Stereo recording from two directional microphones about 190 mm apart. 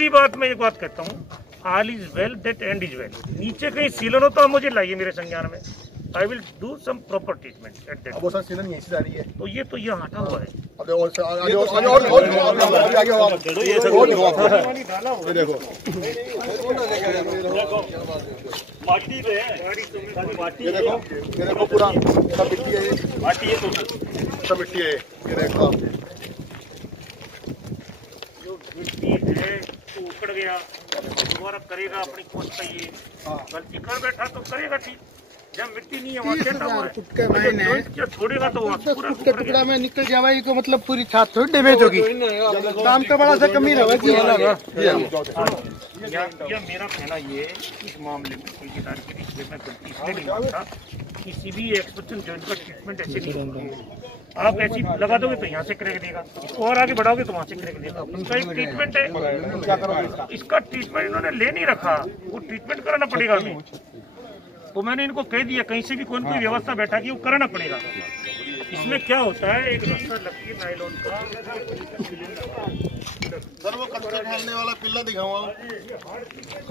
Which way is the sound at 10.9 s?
20° right (ahead or behind).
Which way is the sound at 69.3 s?
50° left (ahead or behind).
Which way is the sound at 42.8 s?
20° left (ahead or behind).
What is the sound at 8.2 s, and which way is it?
Speech, 20° right (ahead or behind).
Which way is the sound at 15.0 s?
35° right (ahead or behind).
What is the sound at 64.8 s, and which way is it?
A man's voice, 5° right (ahead or behind).